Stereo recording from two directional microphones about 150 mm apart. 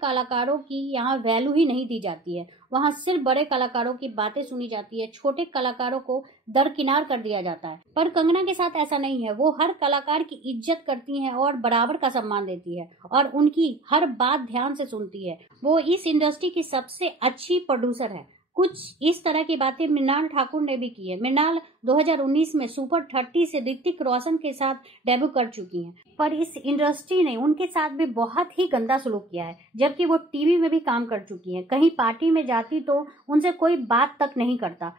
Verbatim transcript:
कलाकारों की यहाँ वैल्यू ही नहीं दी जाती है। वहाँ सिर्फ बड़े कलाकारों की बातें सुनी जाती है, छोटे कलाकारों को दरकिनार कर दिया जाता है। पर कंगना के साथ ऐसा नहीं है, वो हर कलाकार की इज्जत करती हैं और बराबर का सम्मान देती है और उनकी हर बात ध्यान से सुनती है। वो इस इंडस्ट्री की सबसे अच्छी प्रोड्यूसर है। कुछ इस तरह की बातें मृणाल ठाकुर ने भी की है। मृणाल दो हज़ार उन्नीस में सुपर थर्टी से ऋतिक रोशन के साथ डेब्यू कर चुकी हैं, पर इस इंडस्ट्री ने उनके साथ भी बहुत ही गंदा सलूक किया है। जबकि वो टीवी में भी काम कर चुकी हैं, कहीं पार्टी में जाती तो उनसे कोई बात तक नहीं करता।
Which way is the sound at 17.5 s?
40° right (ahead or behind).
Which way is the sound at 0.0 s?
35° right (ahead or behind).